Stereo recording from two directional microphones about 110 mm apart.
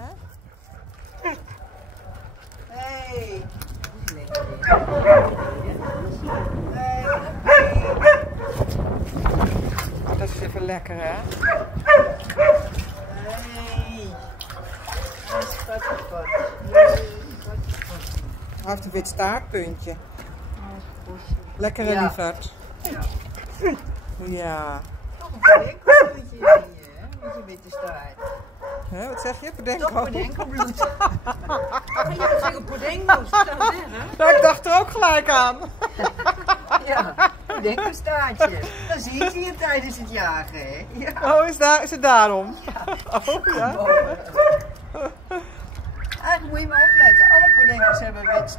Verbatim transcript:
Hey. Dat is even lekker, hè? Hey. Hij heeft een wit staartpuntje. Lekkere ja. lieverd. Ja. Ja. Toch een verdenkelbloedje in je, hè? Met je witte staart. Hè, wat zeg je? Podenco? Toch podenkelbloed. Je moet zeggen podenco staart, hè? Ja, ik dacht er ook gelijk aan. Ja, podenco staartje. Dan zie je je tijdens het jagen, hè? Ja. Oh, is, daar, is het daarom? Ja. Oh, ja. Eigenlijk moet je maar opletten. Alle podenco's hebben wit staart.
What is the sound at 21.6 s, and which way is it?
Speech, 25° left (ahead or behind).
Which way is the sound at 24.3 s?
25° left (ahead or behind).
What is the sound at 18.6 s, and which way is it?
Speech, 25° left (ahead or behind).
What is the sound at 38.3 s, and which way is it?
Speech, 5° left (ahead or behind).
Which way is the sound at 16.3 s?
25° right (ahead or behind).